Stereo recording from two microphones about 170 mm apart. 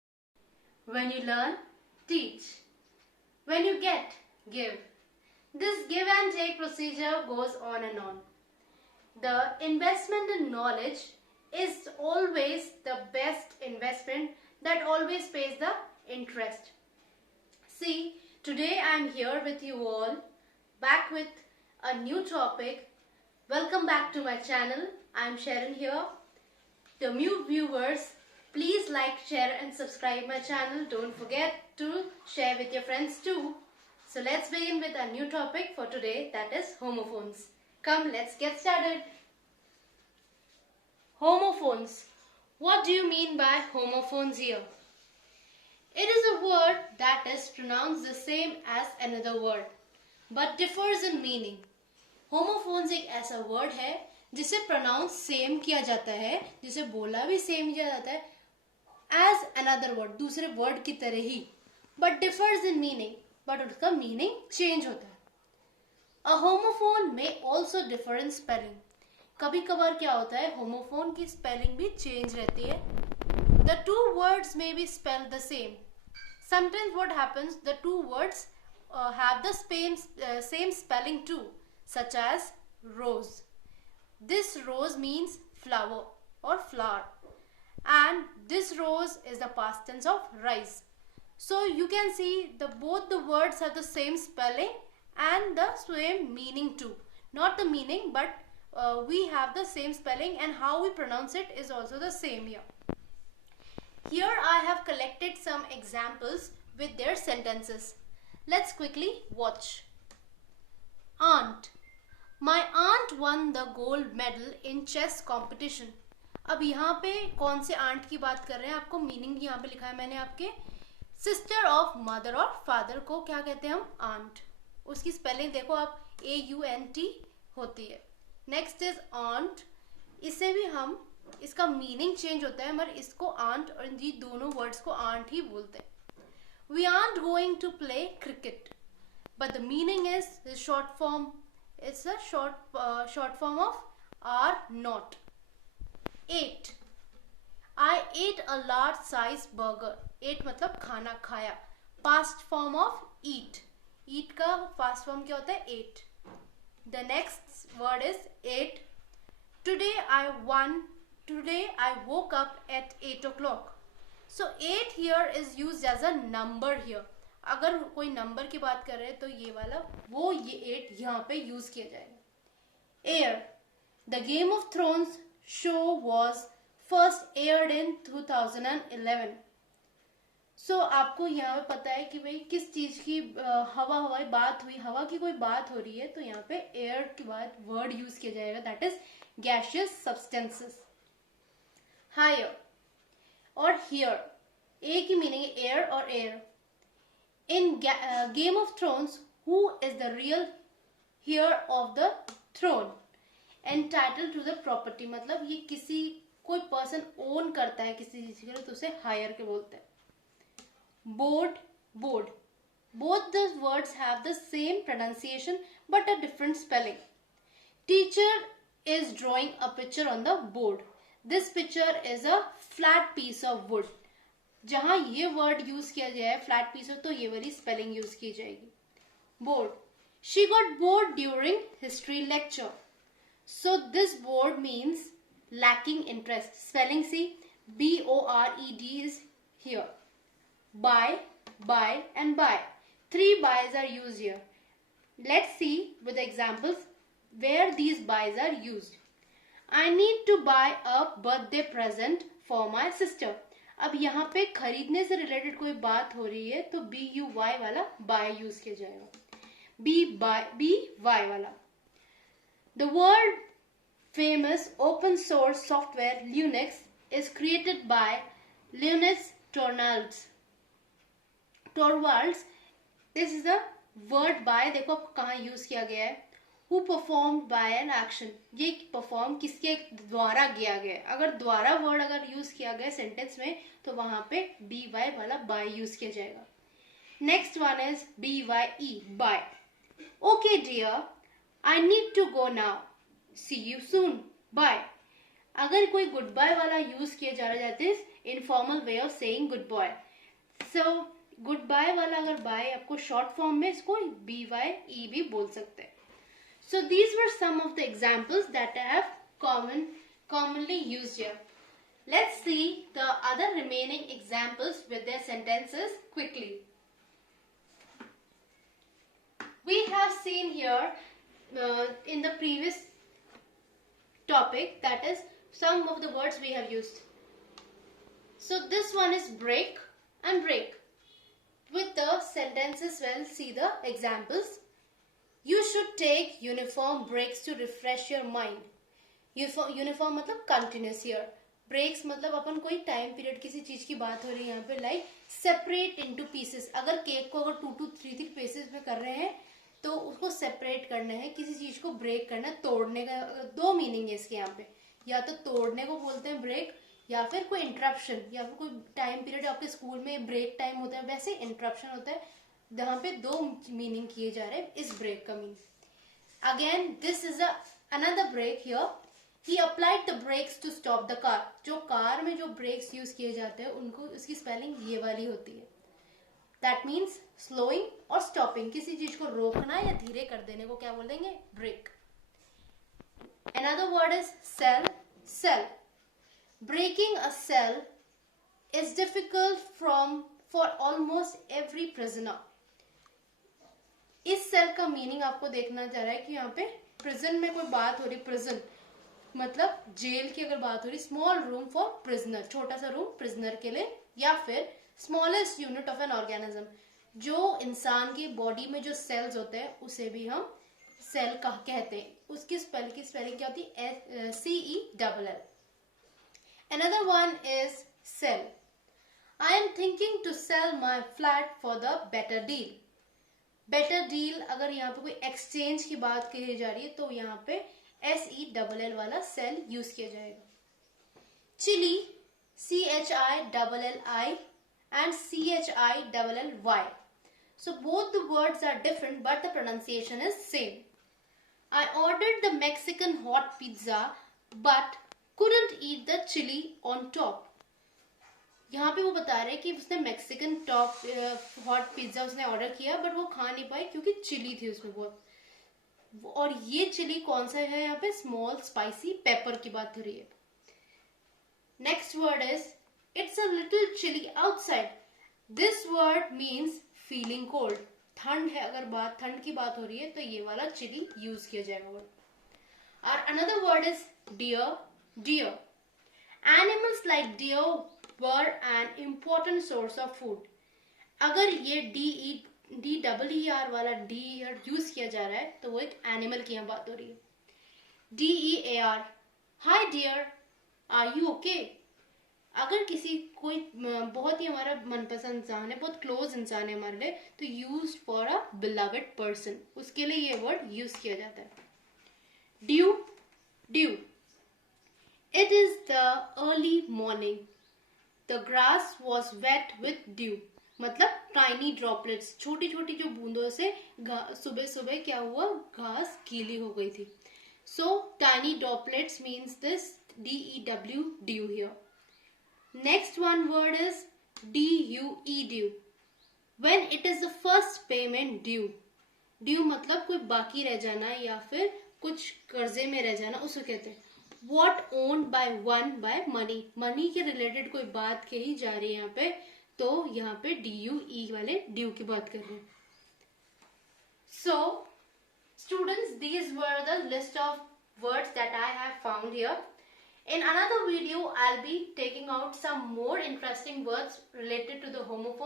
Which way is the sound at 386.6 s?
55° right (ahead or behind).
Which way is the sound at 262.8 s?
45° right (ahead or behind).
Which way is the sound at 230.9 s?
45° right (ahead or behind).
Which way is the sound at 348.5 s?
50° right (ahead or behind).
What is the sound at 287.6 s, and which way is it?
A woman's voice, 50° right (ahead or behind).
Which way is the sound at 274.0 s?
50° right (ahead or behind).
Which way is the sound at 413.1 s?
55° right (ahead or behind).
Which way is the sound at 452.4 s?
50° right (ahead or behind).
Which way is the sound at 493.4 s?
45° right (ahead or behind).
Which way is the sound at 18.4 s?
Centre (ahead or behind).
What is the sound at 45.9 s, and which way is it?
A woman's voice, 60° right (ahead or behind).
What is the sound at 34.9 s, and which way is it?
A woman's voice, centre (ahead or behind).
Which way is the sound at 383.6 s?
70° right (ahead or behind).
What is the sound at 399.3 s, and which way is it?
A woman's voice, 55° right (ahead or behind).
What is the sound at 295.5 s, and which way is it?
A woman's voice, 50° right (ahead or behind).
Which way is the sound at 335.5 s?
55° right (ahead or behind).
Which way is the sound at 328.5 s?
45° right (ahead or behind).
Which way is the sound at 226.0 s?
50° right (ahead or behind).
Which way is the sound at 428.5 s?
55° right (ahead or behind).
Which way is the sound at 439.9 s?
55° right (ahead or behind).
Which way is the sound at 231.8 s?
45° right (ahead or behind).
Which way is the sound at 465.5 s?
45° right (ahead or behind).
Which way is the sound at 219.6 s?
55° right (ahead or behind).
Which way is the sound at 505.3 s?
50° right (ahead or behind).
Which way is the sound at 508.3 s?
45° right (ahead or behind).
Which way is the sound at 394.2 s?
55° right (ahead or behind).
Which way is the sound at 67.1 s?
65° right (ahead or behind).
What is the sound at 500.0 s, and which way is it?
A woman's voice, 45° right (ahead or behind).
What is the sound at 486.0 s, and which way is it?
A woman's voice, 45° right (ahead or behind).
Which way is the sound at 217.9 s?
55° right (ahead or behind).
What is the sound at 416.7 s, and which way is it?
Speech, 45° right (ahead or behind).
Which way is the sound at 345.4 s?
50° right (ahead or behind).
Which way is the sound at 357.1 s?
55° right (ahead or behind).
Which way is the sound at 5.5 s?
5° right (ahead or behind).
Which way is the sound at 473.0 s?
45° right (ahead or behind).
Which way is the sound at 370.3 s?
55° right (ahead or behind).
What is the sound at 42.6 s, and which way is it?
A woman's voice, 55° right (ahead or behind).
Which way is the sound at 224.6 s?
55° right (ahead or behind).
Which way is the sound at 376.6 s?
55° right (ahead or behind).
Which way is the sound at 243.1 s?
45° right (ahead or behind).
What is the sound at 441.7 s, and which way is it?
A woman's voice, 55° right (ahead or behind).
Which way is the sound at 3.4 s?
10° right (ahead or behind).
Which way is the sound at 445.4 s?
50° right (ahead or behind).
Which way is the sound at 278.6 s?
50° right (ahead or behind).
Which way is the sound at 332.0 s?
55° right (ahead or behind).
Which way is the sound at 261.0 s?
50° right (ahead or behind).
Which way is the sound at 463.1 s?
45° right (ahead or behind).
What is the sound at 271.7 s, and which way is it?
A woman's voice, 50° right (ahead or behind).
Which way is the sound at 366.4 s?
55° right (ahead or behind).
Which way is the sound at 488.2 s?
45° right (ahead or behind).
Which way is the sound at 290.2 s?
50° right (ahead or behind).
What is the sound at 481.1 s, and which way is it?
A woman's voice, 45° right (ahead or behind).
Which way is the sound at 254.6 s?
55° right (ahead or behind).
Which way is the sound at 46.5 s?
60° right (ahead or behind).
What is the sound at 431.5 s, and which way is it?
A woman's voice, 45° right (ahead or behind).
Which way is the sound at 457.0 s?
50° right (ahead or behind).